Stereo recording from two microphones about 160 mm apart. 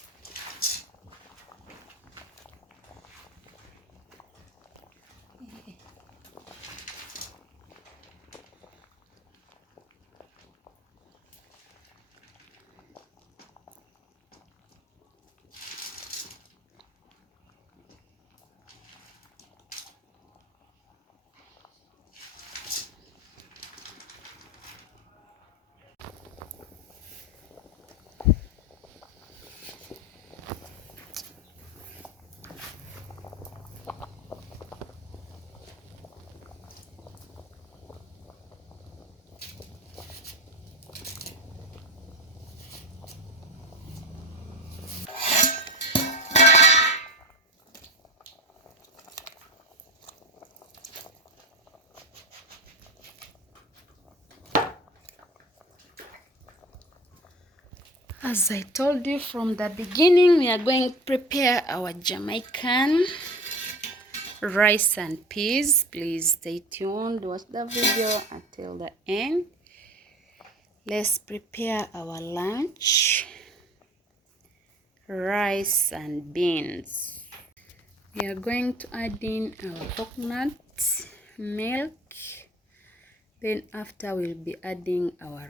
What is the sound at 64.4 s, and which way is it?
Speech, 10° left (ahead or behind).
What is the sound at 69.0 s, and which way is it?
Speech, centre (ahead or behind).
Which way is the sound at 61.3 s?
20° left (ahead or behind).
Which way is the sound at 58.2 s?
15° left (ahead or behind).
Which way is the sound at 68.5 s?
30° right (ahead or behind).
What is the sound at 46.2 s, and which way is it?
Music, 45° left (ahead or behind).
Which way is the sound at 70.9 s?
10° left (ahead or behind).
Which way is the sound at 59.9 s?
25° left (ahead or behind).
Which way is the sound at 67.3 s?
55° right (ahead or behind).